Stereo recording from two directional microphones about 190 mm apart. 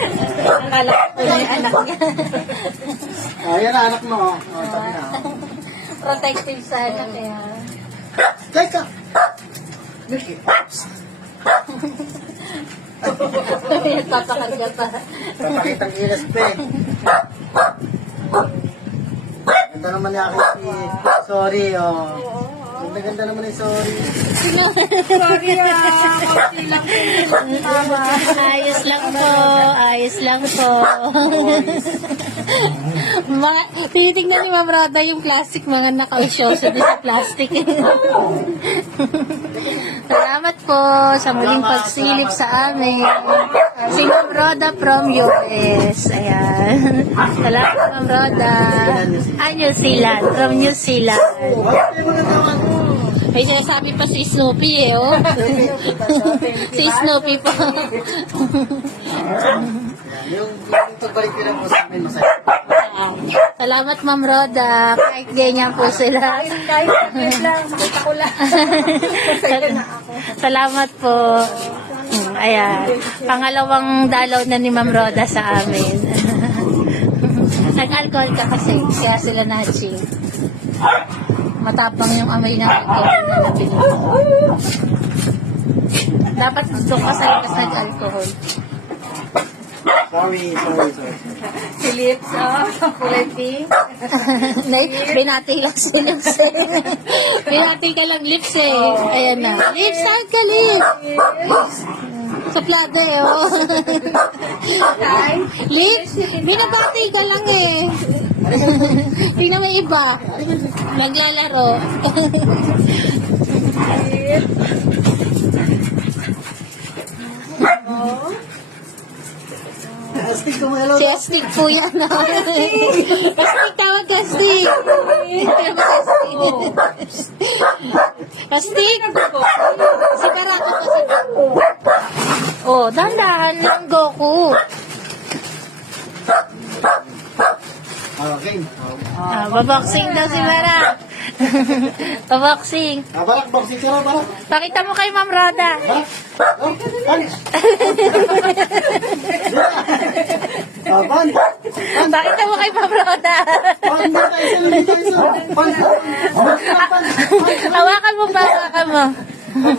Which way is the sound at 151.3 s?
Centre (ahead or behind).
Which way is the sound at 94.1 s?
15° right (ahead or behind).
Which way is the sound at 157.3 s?
Centre (ahead or behind).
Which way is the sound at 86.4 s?
15° right (ahead or behind).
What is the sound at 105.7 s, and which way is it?
A woman's voice, 20° right (ahead or behind).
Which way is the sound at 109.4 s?
20° right (ahead or behind).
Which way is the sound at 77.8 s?
10° right (ahead or behind).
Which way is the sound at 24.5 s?
30° right (ahead or behind).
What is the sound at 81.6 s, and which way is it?
A woman's voice, 15° right (ahead or behind).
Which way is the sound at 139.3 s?
10° right (ahead or behind).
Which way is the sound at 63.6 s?
25° right (ahead or behind).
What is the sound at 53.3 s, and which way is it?
A woman's voice, 25° right (ahead or behind).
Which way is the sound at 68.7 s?
10° right (ahead or behind).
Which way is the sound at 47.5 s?
15° right (ahead or behind).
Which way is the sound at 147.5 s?
Centre (ahead or behind).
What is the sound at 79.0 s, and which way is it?
A woman's voice, 15° right (ahead or behind).